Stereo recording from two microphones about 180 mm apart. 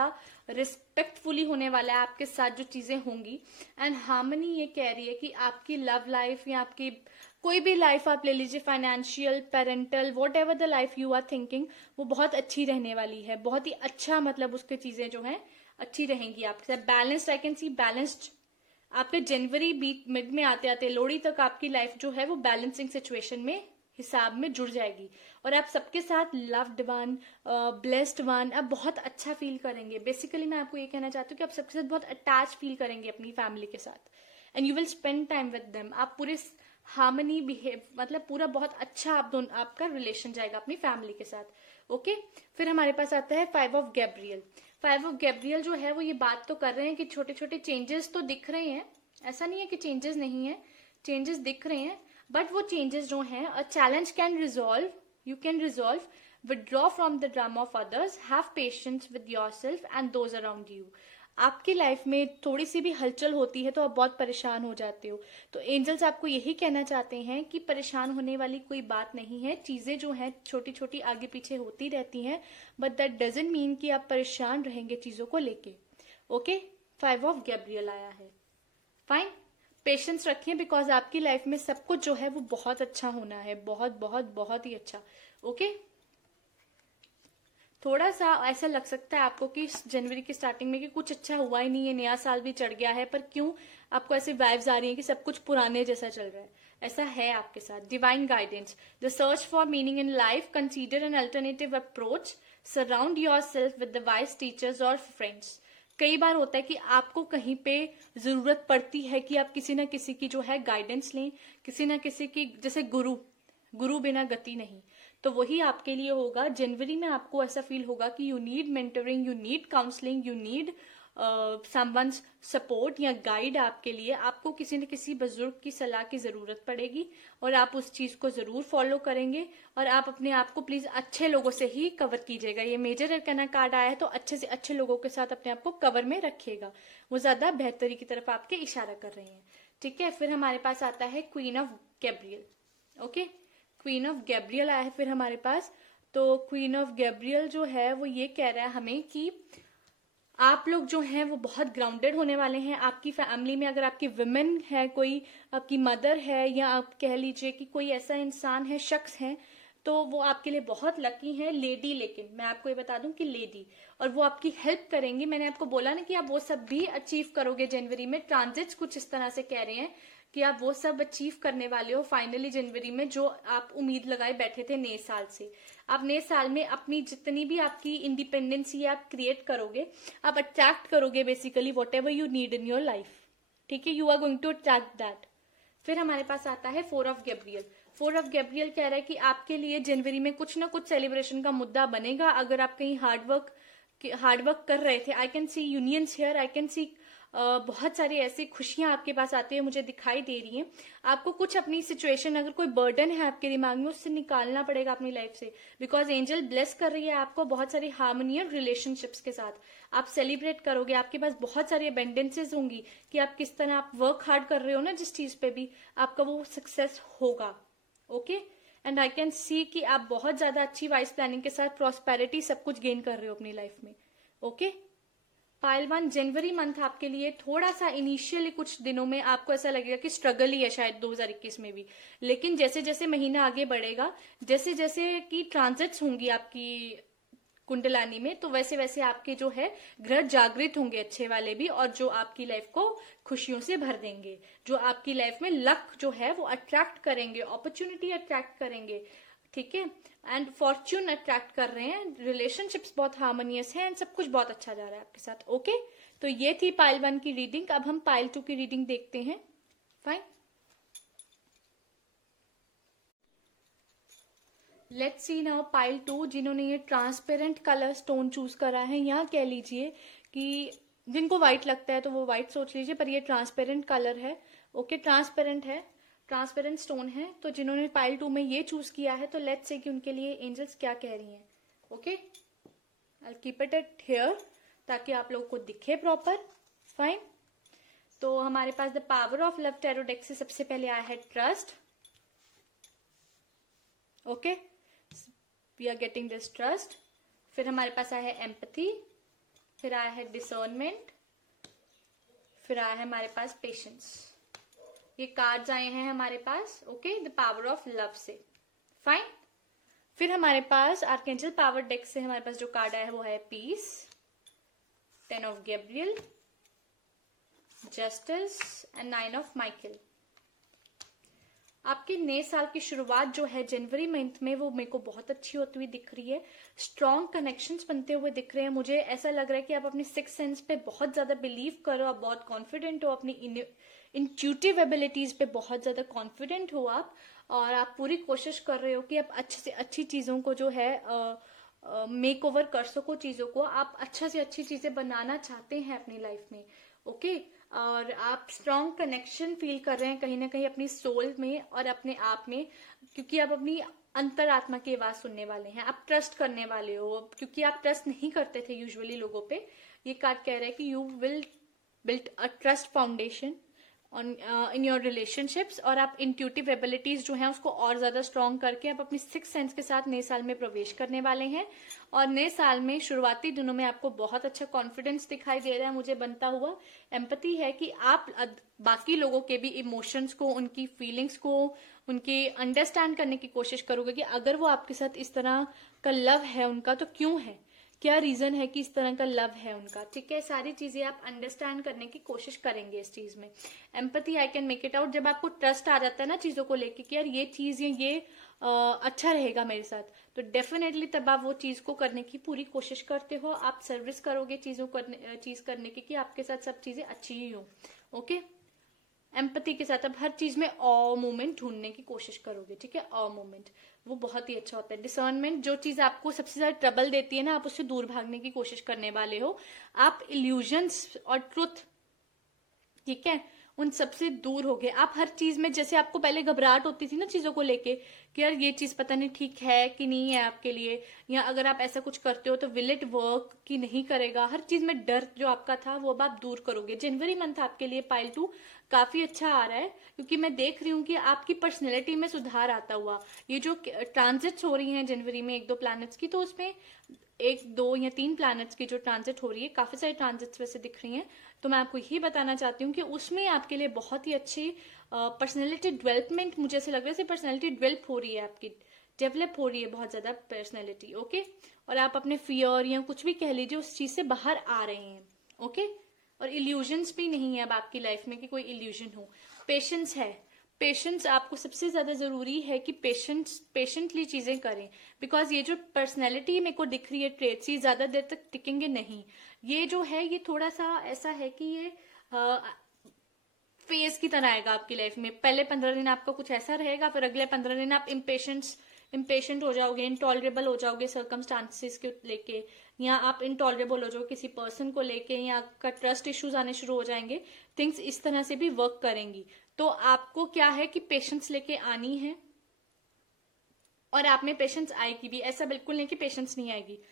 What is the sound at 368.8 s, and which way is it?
A woman's voice, 45° right (ahead or behind).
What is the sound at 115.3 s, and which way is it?
Speech, 45° right (ahead or behind).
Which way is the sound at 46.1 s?
50° right (ahead or behind).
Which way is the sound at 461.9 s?
40° right (ahead or behind).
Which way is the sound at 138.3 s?
45° right (ahead or behind).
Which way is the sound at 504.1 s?
45° right (ahead or behind).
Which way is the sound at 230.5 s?
50° right (ahead or behind).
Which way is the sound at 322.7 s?
50° right (ahead or behind).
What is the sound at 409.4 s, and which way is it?
A woman's voice, 45° right (ahead or behind).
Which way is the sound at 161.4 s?
40° right (ahead or behind).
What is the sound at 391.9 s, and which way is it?
A woman's voice, 45° right (ahead or behind).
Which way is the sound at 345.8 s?
55° right (ahead or behind).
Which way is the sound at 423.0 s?
40° right (ahead or behind).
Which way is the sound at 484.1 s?
45° right (ahead or behind).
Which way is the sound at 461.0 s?
40° right (ahead or behind).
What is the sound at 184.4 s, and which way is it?
A woman's voice, 40° right (ahead or behind).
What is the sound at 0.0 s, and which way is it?
A woman's voice, 45° right (ahead or behind).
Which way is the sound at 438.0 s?
40° right (ahead or behind).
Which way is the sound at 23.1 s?
45° right (ahead or behind).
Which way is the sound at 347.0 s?
50° right (ahead or behind).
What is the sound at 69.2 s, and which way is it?
A woman's voice, 45° right (ahead or behind).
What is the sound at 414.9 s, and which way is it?
A woman's voice, 50° right (ahead or behind).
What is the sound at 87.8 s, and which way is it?
Speech, 45° right (ahead or behind).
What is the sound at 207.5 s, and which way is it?
A woman's voice, 45° right (ahead or behind).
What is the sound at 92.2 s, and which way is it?
A woman's voice, 45° right (ahead or behind).